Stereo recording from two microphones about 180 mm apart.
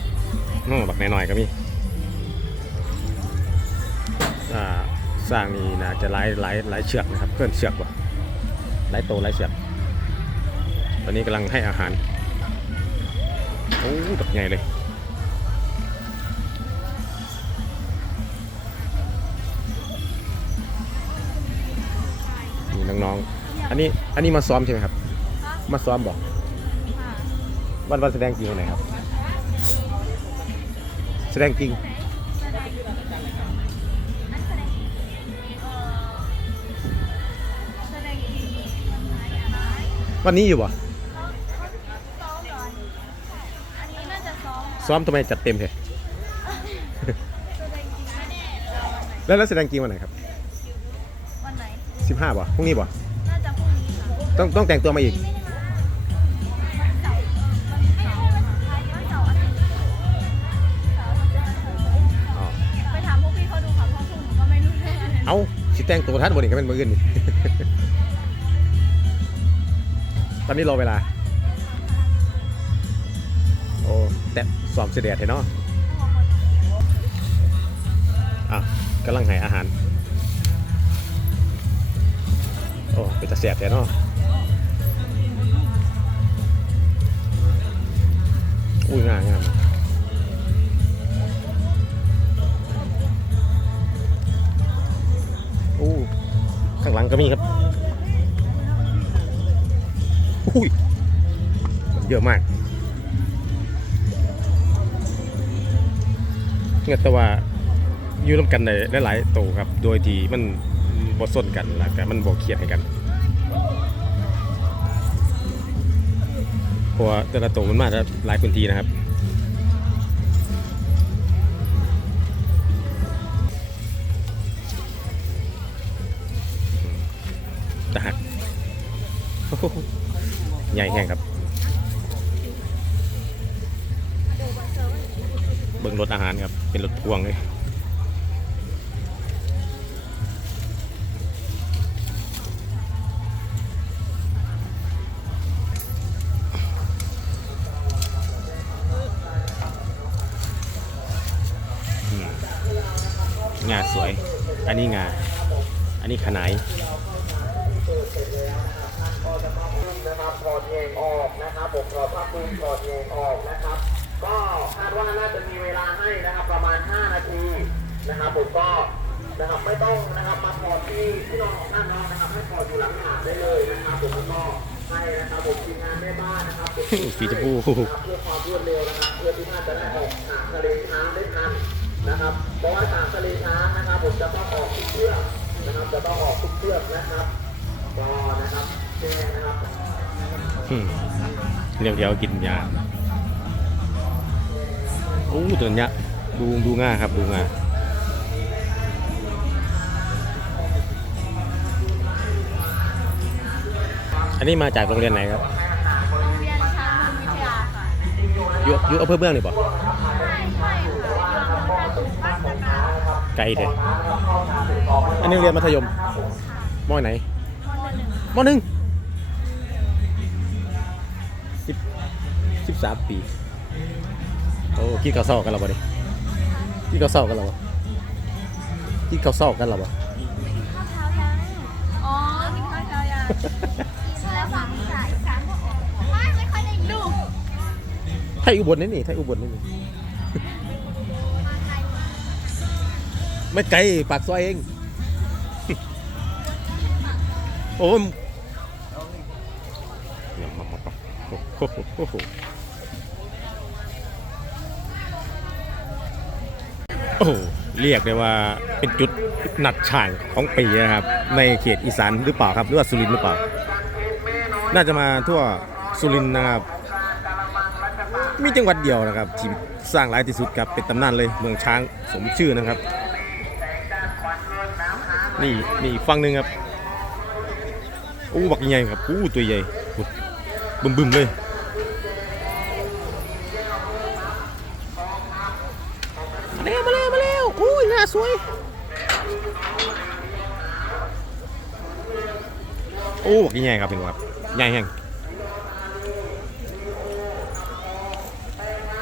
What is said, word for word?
โน่บักหน่อยๆก็มีสร้างนี่นะจะไล่ไล่ไล่เชือกนะครับเพื่อนเชือกว่ะไล่โตไล่เชือกตอนนี้กำลังให้อาหารโอ้ตักใหญ่เลยนี่น้องๆอันนี้อันนี้มาซ้อมใช่ไหมครับมาซ้อมบอกวันวันแสดงจริงวันไหนครับแสดงจริงวันนี้อยู่บ่ซ้อมทำไมจัดเต็มเลยแล้วแล้วแสดงจริงวันไหนครับวันไหนสิบห้าบ่พรุ่งนี้บ่น่าจะพรุ่งนี้ค่ะต้องต้องแต่งตัวมาอีกไปถามพวกพี่เขาดูค่ะเพราะพวกหนูก็ไม่รู้เอ้าสิแต่งตัวท่านบ่นี่ก็เป็นมื้ออื่นนี่ตอนนี้รอเวลาโอ้แต่สอบเสด็จเห็นเนาะอ่ะกำลังให้อาหารโอ้เป็นตะเสียดเห็นเนาะอุ้ยง่ายง่ายอู้ข้างหลังก็มีครับอุ้ยเยอะมากเงี้ยแต่ว่าอยู่ร่วมกันในหลายๆตัวครับโดยที่มันบดส้นกันแล้วแต่มันบวกเขียดให้กันเพราะว่าแต่ละตัวมันมาจากหลายพื้นที่นะครับตะหักใหญ่แห้งครับเบิ่งรถอาหารครับเป็นรถพ่วงเลยงาสวยอันนี้งาอันนี้ขนายนะครับถอดเองออกนะครับผมขอพักปืนถอดเองออกนะครับก็คาดว่าน่าจะมีเวลาให้นะครับประมาณห้านาทีนะครับผมก็นะครับไม่ต้องนะครับมาถอดที่ที่นอนของท่านนะครับให้ถอดอยู่หลังหาได้เลยนะครับผมแล้วก็ให้นะครับผมทีมงานแม่บ้านนะครับสีชมพูเพื่อความรวดเร็วนะครับเพื่อที่ท่านจะได้ออกหาทะเลช้างได้ทันนะครับเพราะว่าหาทะเลช้างนะครับผมจะต้องออกทุกเชือกนะครับจะต้องออกทุกเชือกนะครับก็นะครับแจ้งนะครับเรียงเดียวกินยาโอ้ตัวนี้ดูดูง่าครับดูง่าอันนี้มาจากโรงเรียนไหนครับโรงเรียนชาญวิทยาค่ะอยู่อยู่อำเภอเมืองนี่ป่ะใช่ใช่ไกลเลยอันนี้เรียนมัธยมม.ไหนม.หนึ่งสิบสิบสามปีโอ้กินข้าวเศร้ากันหรอบ่ดิกินข้าวเศร้ากันหรอบ่กินข้าวเศร้ากันหรอบ่กินข้าวเช้ายังอ๋อกินข้าวเช้ายังกินแล้วฝังสายสามก็ออกไม่ไม่ค่อยได้ดูไทยอุบลนี่นี่ไทยอุบลนี่นี่ไม่ไกลปากซอยเองโอ้เนี่ยมามาต่อโอ้โหโอ้โหโอ้เรียกได้ว่าเป็นจุดนัดฉ่างของปีนะครับในเขตอีสานหรือเปล่าครับหรือว่าสุรินทร์หรือเปล่าน่าจะมาทั่วสุรินทร์นะครับมีจังหวัดเดียวนะครับที่สร้างหลายที่สุดครับเป็นตำนานเลยเมืองช้างสมชื่อนะครับนี่นี่ฝั่งหนึ่งครับอู้บักใหญ่ครับอู้ตัวใหญ่บึมบึมเลยมาแล้วมาแล้วมาแล้วอู้ยน่าสวยโอ้บักใหญ่ครับเป็นครับใหญ่แห้ง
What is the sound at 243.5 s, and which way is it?
Speech, 10° left (ahead or behind).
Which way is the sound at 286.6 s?
5° right (ahead or behind).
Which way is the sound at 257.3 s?
45° right (ahead or behind).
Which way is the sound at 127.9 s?
Centre (ahead or behind).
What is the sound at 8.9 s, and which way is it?
Speech, 20° left (ahead or behind).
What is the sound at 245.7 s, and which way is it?
Speech, centre (ahead or behind).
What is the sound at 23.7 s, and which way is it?
Speech, 5° right (ahead or behind).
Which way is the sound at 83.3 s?
Centre (ahead or behind).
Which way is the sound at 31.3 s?
5° right (ahead or behind).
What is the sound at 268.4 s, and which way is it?
A man's voice, 20° right (ahead or behind).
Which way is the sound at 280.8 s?
5° right (ahead or behind).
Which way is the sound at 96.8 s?
20° left (ahead or behind).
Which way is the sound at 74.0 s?
15° left (ahead or behind).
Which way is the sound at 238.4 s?
10° right (ahead or behind).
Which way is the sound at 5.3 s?
Centre (ahead or behind).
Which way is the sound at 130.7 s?
10° right (ahead or behind).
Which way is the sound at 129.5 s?
10° right (ahead or behind).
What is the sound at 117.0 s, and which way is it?
Speech, 5° right (ahead or behind).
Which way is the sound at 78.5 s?
5° right (ahead or behind).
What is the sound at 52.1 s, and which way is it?
Speech, 5° left (ahead or behind).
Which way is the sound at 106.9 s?
10° right (ahead or behind).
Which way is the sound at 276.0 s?
Centre (ahead or behind).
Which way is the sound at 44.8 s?
5° left (ahead or behind).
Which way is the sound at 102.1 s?
10° left (ahead or behind).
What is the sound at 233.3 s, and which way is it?
Speech, centre (ahead or behind).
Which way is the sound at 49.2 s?
10° left (ahead or behind).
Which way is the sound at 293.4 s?
5° right (ahead or behind).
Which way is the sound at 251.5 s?
10° right (ahead or behind).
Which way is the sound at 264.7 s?
15° right (ahead or behind).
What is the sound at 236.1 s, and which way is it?
Children playing, centre (ahead or behind).